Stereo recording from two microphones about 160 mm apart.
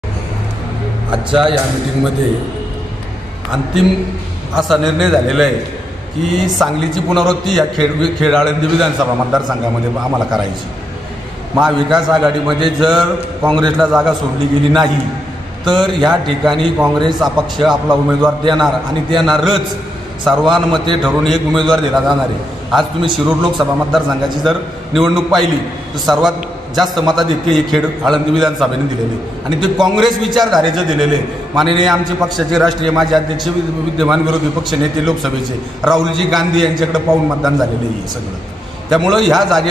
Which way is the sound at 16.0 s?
Centre (ahead or behind).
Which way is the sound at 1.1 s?
30° right (ahead or behind).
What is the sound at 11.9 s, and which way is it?
A man's voice, centre (ahead or behind).